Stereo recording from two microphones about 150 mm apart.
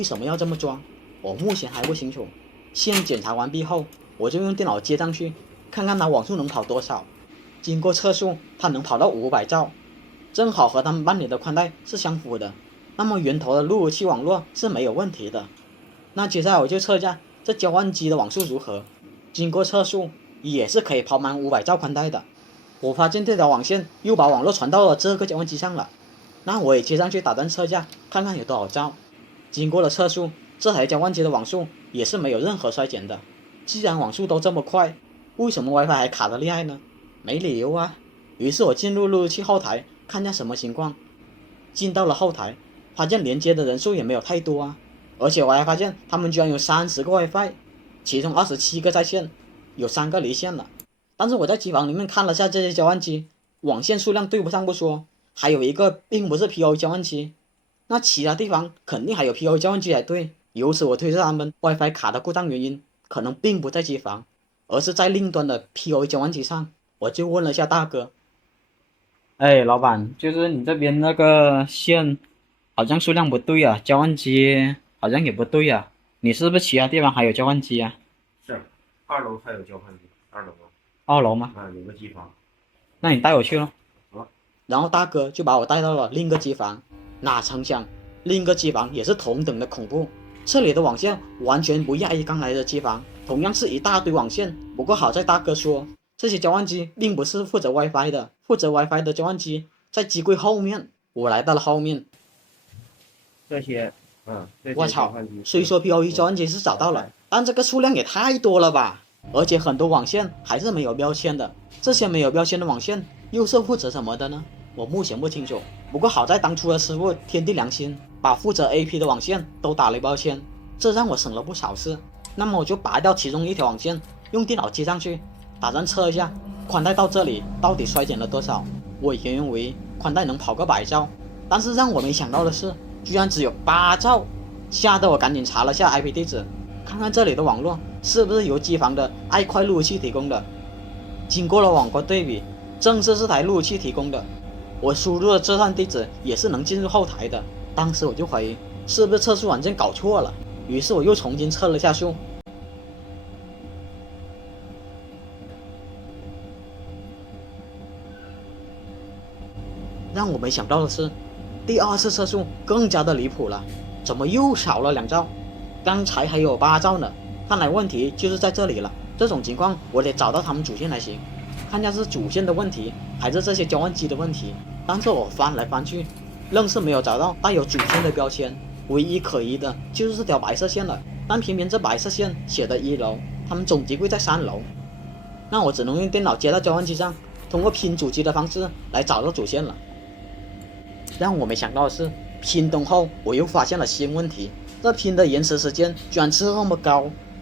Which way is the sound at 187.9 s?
35° right (ahead or behind).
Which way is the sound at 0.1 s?
35° right (ahead or behind).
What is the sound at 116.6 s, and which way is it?
Speech, 35° right (ahead or behind).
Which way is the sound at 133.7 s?
45° right (ahead or behind).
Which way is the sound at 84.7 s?
35° right (ahead or behind).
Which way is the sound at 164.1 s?
30° right (ahead or behind).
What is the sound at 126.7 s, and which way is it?
Speech, 35° right (ahead or behind).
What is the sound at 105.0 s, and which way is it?
Speech, 35° right (ahead or behind).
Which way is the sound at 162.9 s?
40° right (ahead or behind).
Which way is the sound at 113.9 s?
45° right (ahead or behind).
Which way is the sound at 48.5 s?
45° right (ahead or behind).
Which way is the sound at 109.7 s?
40° right (ahead or behind).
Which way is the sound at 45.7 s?
50° right (ahead or behind).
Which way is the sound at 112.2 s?
45° right (ahead or behind).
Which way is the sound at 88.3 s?
45° right (ahead or behind).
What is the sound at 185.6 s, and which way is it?
Speech, 35° right (ahead or behind).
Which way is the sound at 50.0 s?
35° right (ahead or behind).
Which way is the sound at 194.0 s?
40° right (ahead or behind).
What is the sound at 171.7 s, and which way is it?
Speech, 35° right (ahead or behind).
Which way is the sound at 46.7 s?
30° right (ahead or behind).